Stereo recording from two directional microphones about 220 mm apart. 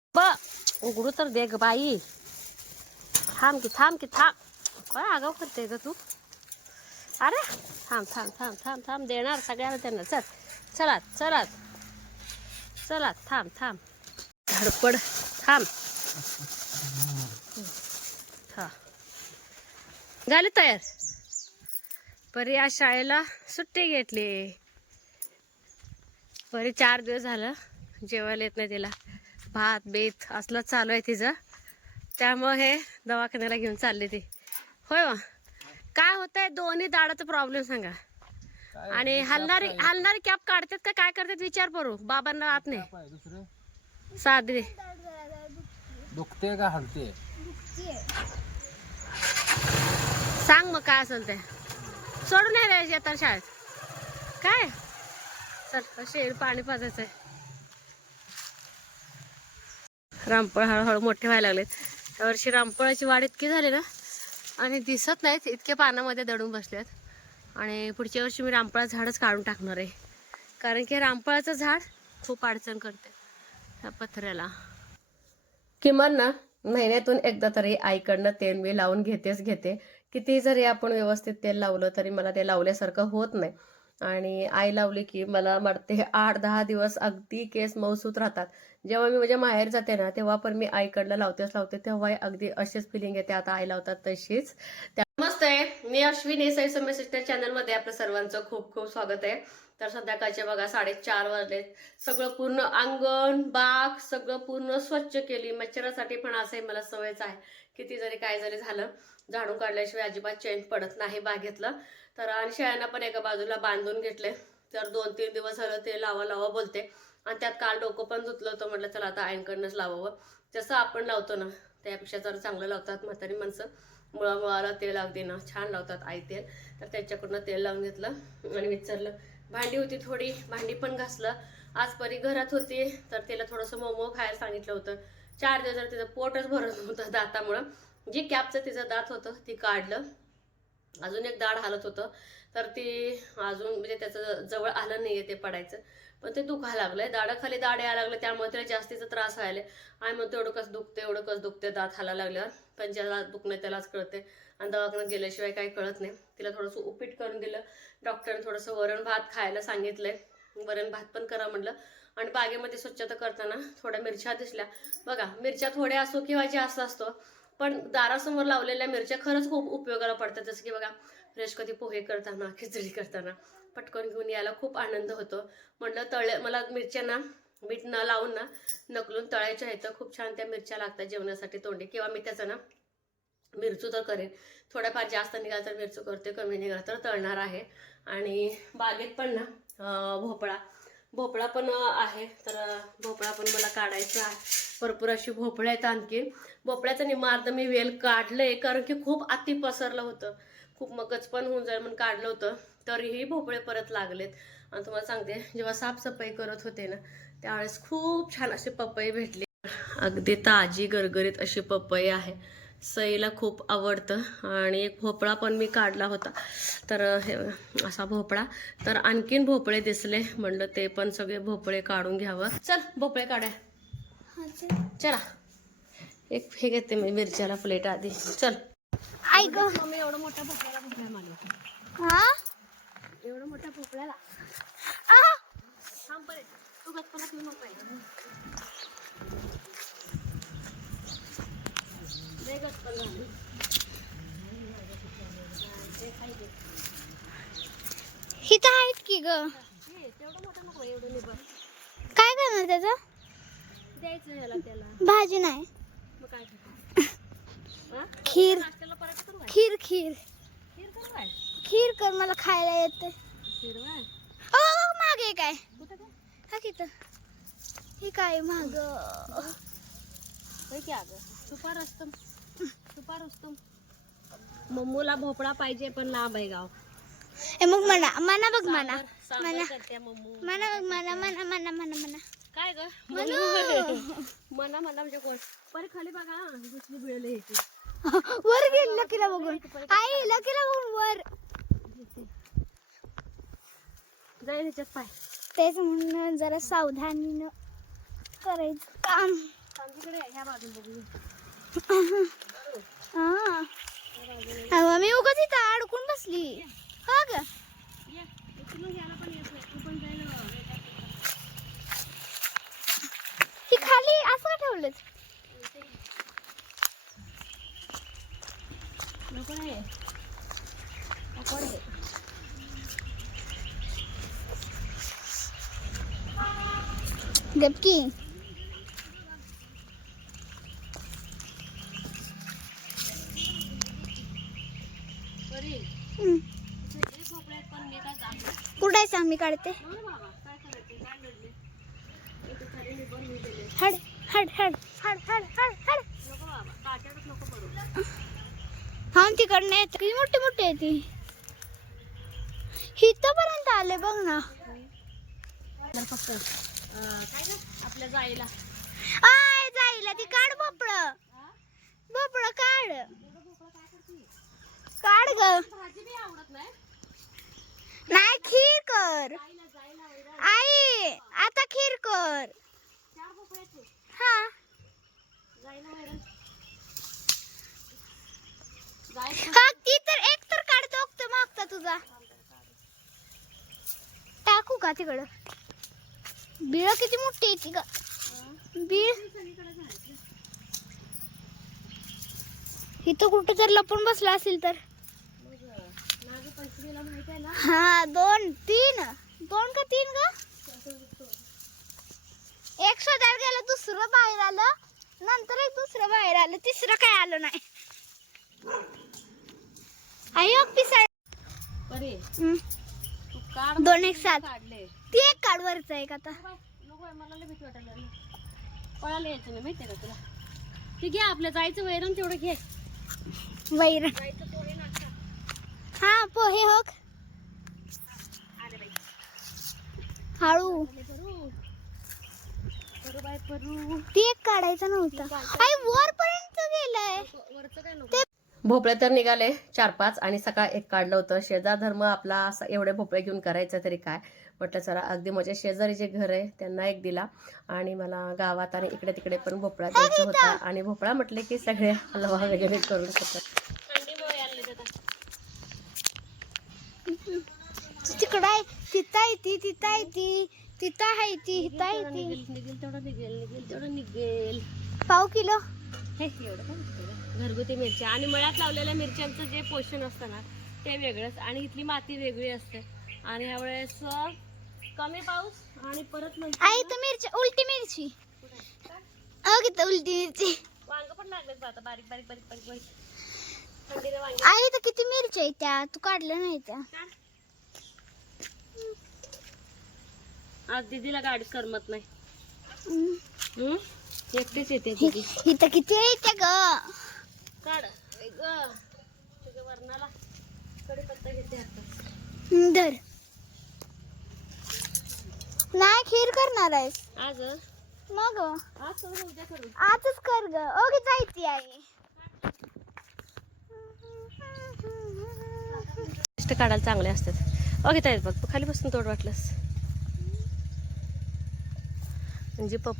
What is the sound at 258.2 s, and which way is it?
A child's voice, centre (ahead or behind).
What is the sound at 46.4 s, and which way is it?
Speech, 25° left (ahead or behind).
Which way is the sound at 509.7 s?
15° left (ahead or behind).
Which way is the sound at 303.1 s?
20° left (ahead or behind).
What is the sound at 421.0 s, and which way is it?
Speech, 5° left (ahead or behind).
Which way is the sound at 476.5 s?
5° left (ahead or behind).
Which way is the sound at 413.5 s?
5° left (ahead or behind).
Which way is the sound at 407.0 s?
5° left (ahead or behind).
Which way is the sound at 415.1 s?
10° left (ahead or behind).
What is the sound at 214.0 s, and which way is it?
Speech, 5° left (ahead or behind).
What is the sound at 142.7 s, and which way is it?
A woman's voice, centre (ahead or behind).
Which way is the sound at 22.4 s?
15° left (ahead or behind).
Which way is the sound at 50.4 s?
10° left (ahead or behind).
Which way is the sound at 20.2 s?
15° left (ahead or behind).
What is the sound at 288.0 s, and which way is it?
A child's voice, 5° left (ahead or behind).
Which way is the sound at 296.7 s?
5° left (ahead or behind).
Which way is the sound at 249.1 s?
15° left (ahead or behind).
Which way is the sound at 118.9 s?
Centre (ahead or behind).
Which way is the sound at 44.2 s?
10° left (ahead or behind).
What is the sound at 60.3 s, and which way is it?
Speech, 10° left (ahead or behind).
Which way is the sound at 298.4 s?
5° left (ahead or behind).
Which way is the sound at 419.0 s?
5° left (ahead or behind).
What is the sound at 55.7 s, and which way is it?
Speech, 15° left (ahead or behind).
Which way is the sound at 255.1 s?
5° right (ahead or behind).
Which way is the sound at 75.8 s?
10° right (ahead or behind).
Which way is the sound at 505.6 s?
15° left (ahead or behind).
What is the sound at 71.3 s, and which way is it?
Speech, 10° left (ahead or behind).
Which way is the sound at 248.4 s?
Centre (ahead or behind).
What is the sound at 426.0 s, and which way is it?
A child's voice, 10° left (ahead or behind).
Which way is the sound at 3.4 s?
10° left (ahead or behind).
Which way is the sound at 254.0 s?
25° left (ahead or behind).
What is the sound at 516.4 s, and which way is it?
Speech, 5° left (ahead or behind).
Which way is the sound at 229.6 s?
25° left (ahead or behind).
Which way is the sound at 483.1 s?
20° left (ahead or behind).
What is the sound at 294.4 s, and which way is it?
A child's voice, 10° left (ahead or behind).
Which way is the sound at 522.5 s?
10° left (ahead or behind).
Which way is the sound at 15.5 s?
5° left (ahead or behind).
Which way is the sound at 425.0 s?
Centre (ahead or behind).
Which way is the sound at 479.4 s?
Centre (ahead or behind).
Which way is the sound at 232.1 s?
20° left (ahead or behind).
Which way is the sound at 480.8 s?
15° right (ahead or behind).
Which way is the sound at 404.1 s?
25° right (ahead or behind).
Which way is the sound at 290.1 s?
15° left (ahead or behind).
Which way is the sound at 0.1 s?
5° left (ahead or behind).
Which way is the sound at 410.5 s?
5° left (ahead or behind).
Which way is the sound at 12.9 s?
5° left (ahead or behind).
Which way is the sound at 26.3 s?
10° left (ahead or behind).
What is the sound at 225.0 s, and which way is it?
Speech, 15° left (ahead or behind).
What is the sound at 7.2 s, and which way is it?
Speech, centre (ahead or behind).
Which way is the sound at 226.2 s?
10° left (ahead or behind).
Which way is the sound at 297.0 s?
25° left (ahead or behind).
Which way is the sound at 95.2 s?
5° left (ahead or behind).